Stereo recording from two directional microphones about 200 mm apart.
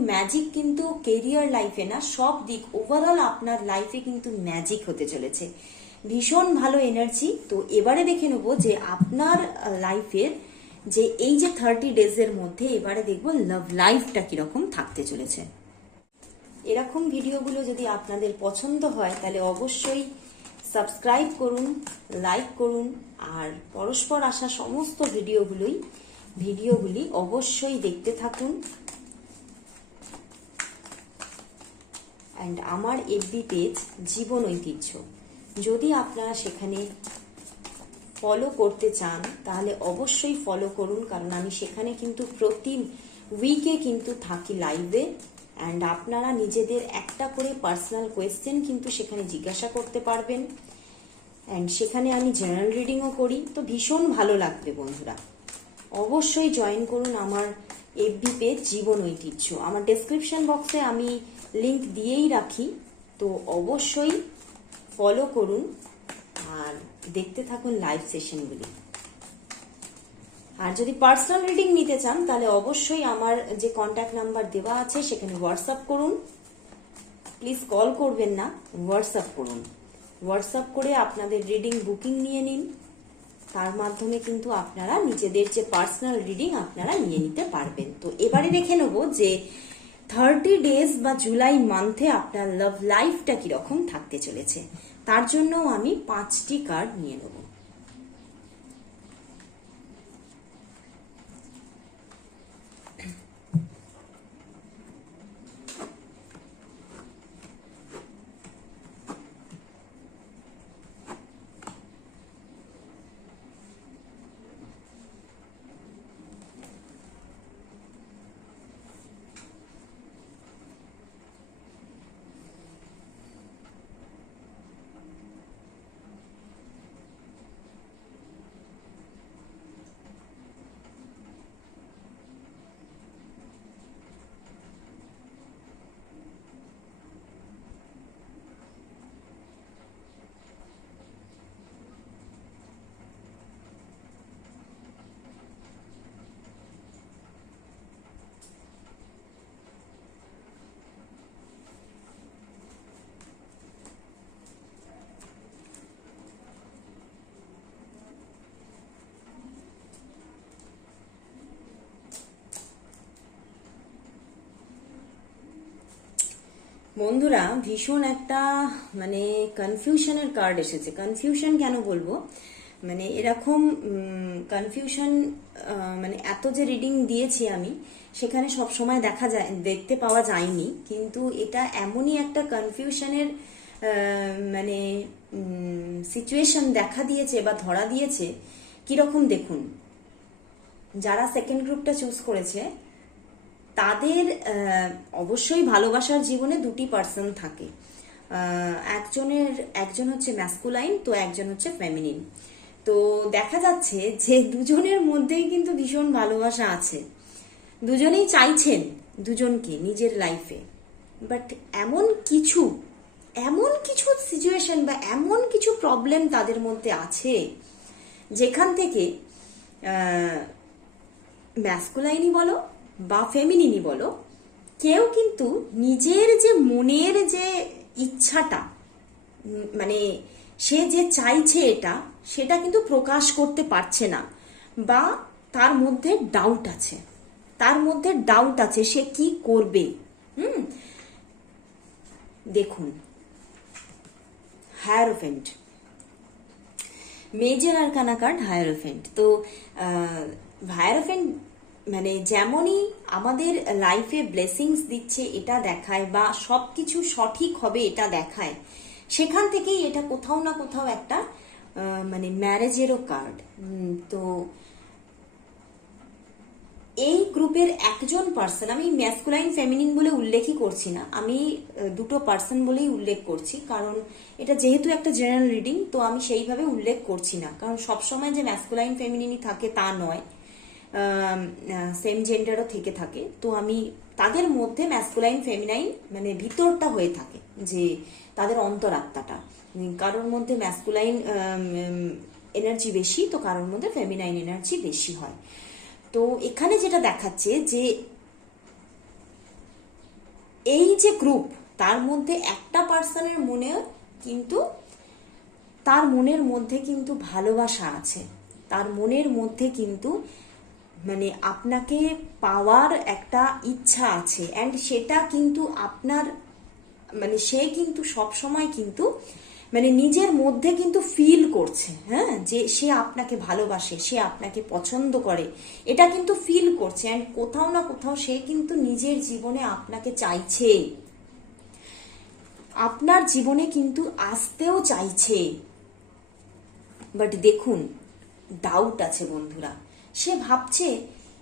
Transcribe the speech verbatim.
Magic কিন্তু career লাইফে না, সব দিক ওভারঅল আপনার লাইফে কিন্তু ম্যাজিক হতে চলেছে, ভীষণ ভালো এনার্জি। তো এবারে দেখে নেব যে আপনার লাইফের যে এই যে থার্টি ডেজের মধ্যে এবারে দেখবো লাভ লাইফটা কিরকম থাকতে চলেছে। এরকম ভিডিওগুলো যদি আপনাদের পছন্দ হয় তাহলে অবশ্যই সাবস্ক্রাইব করুন, লাইক করুন, আর পরস্পর আসা সমস্ত ভিডিওগুলোই ভিডিওগুলি অবশ্যই দেখতে থাকুন। অ্যান্ড আমার এফবি পেজ জীবন ঐতিহ্য যদি আপনারা সেখানে ফলো করতে চান তাহলে অবশ্যই ফলো করুন, কারণ আমি সেখানে কিন্তু প্রতি উইকে কিন্তু থাকি লাইভে। অ্যান্ড আপনারা নিজেদের একটা করে পার্সোনাল কোয়েশ্চেন কিন্তু সেখানে জিজ্ঞাসা করতে পারবেন। অ্যান্ড সেখানে আমি জেনারেল রিডিংও করি, তো ভীষণ ভালো লাগবে বন্ধুরা। অবশ্যই জয়েন করুন আমার এফবি পেজ জীবন ঐতিহ্য। আমার ডেসক্রিপশন বক্সে আমি লিংক দিয়েই রাখি, তো অবশ্যই ফলো করুন আর দেখতে থাকুন লাইভ সেশনগুলি। আর যদি পার্সোনাল রিডিং নিতে চান তাহলে অবশ্যই আমার যে কন্ট্যাক্ট নাম্বার দেওয়া আছে সেখানে হোয়াটসঅ্যাপ করুন। প্লিজ কল করবেন না, হোয়াটসঅ্যাপ করুন। হোয়াটসঅ্যাপ করে আপনাদের রিডিং বুকিং নিয়ে নিন, তার মাধ্যমে কিন্তু আপনারা নিজেদের যে পার্সোনাল রিডিং আপনারা নিয়ে নিতে পারবেন। তো এবারে দেখে নেব যে থার্টি ডেজ বা জুলাই মান্থে আপনার লাভ লাইফটা কিরকম থাকতে চলেছে। তার জন্য আমি পাঁচটি কার্ড নিয়ে নেব। বন্ধুরা ভীষণ একটা মানে কনফিউশনের কার্ড এসেছে। কনফিউশন কেন বলবো, মানে এরকম কনফিউশন মানে এত যে রিডিং দিয়েছি আমি সেখানে সব সময় দেখা যায় দেখতে পাওয়া যায়নি, কিন্তু এটা এমনই একটা কনফিউশনের মানে সিচুয়েশন দেখা দিয়েছে বা ধরা দিয়েছে কিরকম। দেখুন, যারা সেকেন্ড গ্রুপটা চুজ করেছে তাদের অবশ্যই ভালোবাসার জীবনে দুটি পার্সন থাকে, একজনের একজন হচ্ছে ম্যাসকুলাইন, তো একজন হচ্ছে ফেমিনিন। তো দেখা যাচ্ছে যে দুজনের মধ্যেই কিন্তু ভীষণ ভালোবাসা আছে, দুজনেই চাইছেন দুজনকে নিজের লাইফে, বাট এমন কিছু এমন কিছু সিচুয়েশন বা এমন কিছু প্রবলেম তাদের মধ্যে আছে যেখান থেকে ম্যাসকুলাইনই বলো বা ফেমিনিনই বলো, কেউ কিন্তু নিজের যে মনের যে ইচ্ছাটা, মানে সে যে চাইছে এটা, সেটা কিন্তু প্রকাশ করতে পারছে না, বা তার মধ্যে ডাউট আছে, তার মধ্যে ডাউট আছে সে কি করবে। হুম দেখুন, hierophant, major arcana card hierophant. তো হায়ারোফেন্ট মানে যেমনই আমাদের লাইফে ব্লেসিংস দিচ্ছে এটা দেখায়, বা সবকিছু সঠিক হবে এটা দেখায়, সেখান থেকেই এটা কোথাও না কোথাও একটা মানে ম্যারেজেরও কার্ড। তো এই গ্রুপের একজন পার্সন, আমি ম্যাসকুলাইন ফেমিনিন বলে উল্লেখই করছি না, আমি দুটো পার্সন বলেই উল্লেখ করছি, কারণ এটা যেহেতু একটা জেনারেল রিডিং, তো আমি সেইভাবে উল্লেখ করছি না, কারণ সবসময় যে ম্যাসকুলাইন ফেমিনিনই থাকে তা নয়, সেম জেন্ডারও থেকে থাকে। তো আমি তাদের মধ্যে ম্যাসকুলাইন ফেমিনাইন মানে ভিতরটা হয়ে থাকে, যে তাদের অন্তরাত্মাটা, কারোর মধ্যে ম্যাসকুলাইন এনার্জি বেশি, তো কারোর মধ্যে ফেমিনাইন এনার্জি বেশি হয়। তো এখানে যেটা দেখাচ্ছে যে এই যে গ্রুপ, তার মধ্যে একটা পার্সনের মনে কিন্তু তার মনের মধ্যে কিন্তু ভালোবাসা আছে, তার মনের মধ্যে কিন্তু মানে আপনাকে পাওয়ার একটা ইচ্ছা আছে, অ্যান্ড সেটা কিন্তু আপনার মানে সে কিন্তু সব সময় কিন্তু মানে নিজের মধ্যে কিন্তু ফিল করছে, হ্যাঁ, যে সে আপনাকে ভালোবাসে, সে আপনাকে পছন্দ করে, এটা কিন্তু ফিল করছে, অ্যান্ড কোথাও না কোথাও সে কিন্তু নিজের জীবনে আপনাকে চাইছে, আপনার জীবনে কিন্তু আসতেও চাইছে। বাট দেখুন, ডাউট আছে বন্ধুরা, সে ভাবছে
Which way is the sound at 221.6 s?
50° left (ahead or behind).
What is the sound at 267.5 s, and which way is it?
A woman's voice, 50° left (ahead or behind).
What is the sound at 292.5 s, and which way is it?
A woman's voice, 45° left (ahead or behind).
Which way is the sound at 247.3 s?
45° left (ahead or behind).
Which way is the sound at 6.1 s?
50° left (ahead or behind).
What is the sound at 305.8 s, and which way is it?
A woman's voice, 50° left (ahead or behind).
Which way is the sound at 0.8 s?
50° left (ahead or behind).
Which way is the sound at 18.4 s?
40° left (ahead or behind).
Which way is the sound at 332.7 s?
50° left (ahead or behind).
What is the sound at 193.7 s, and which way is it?
Speech, 50° left (ahead or behind).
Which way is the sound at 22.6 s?
40° left (ahead or behind).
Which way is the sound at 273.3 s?
45° left (ahead or behind).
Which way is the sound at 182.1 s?
50° left (ahead or behind).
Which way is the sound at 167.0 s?
50° left (ahead or behind).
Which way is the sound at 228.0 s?
55° left (ahead or behind).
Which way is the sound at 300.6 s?
50° left (ahead or behind).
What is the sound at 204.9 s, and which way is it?
A woman's voice, 50° left (ahead or behind).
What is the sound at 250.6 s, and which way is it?
A woman's voice, 50° left (ahead or behind).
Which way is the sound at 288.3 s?
45° left (ahead or behind).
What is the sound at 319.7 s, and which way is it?
A woman's voice, 50° left (ahead or behind).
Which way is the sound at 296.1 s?
50° left (ahead or behind).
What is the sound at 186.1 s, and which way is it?
Speech, 50° left (ahead or behind).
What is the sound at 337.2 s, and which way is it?
A woman's voice, 50° left (ahead or behind).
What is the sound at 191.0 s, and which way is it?
Speech, 50° left (ahead or behind).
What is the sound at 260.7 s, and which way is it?
A woman's voice, 45° left (ahead or behind).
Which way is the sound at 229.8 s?
55° left (ahead or behind).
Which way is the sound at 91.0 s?
45° left (ahead or behind).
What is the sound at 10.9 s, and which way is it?
A woman's voice, 50° left (ahead or behind).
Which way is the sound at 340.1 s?
50° left (ahead or behind).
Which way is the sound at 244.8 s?
50° left (ahead or behind).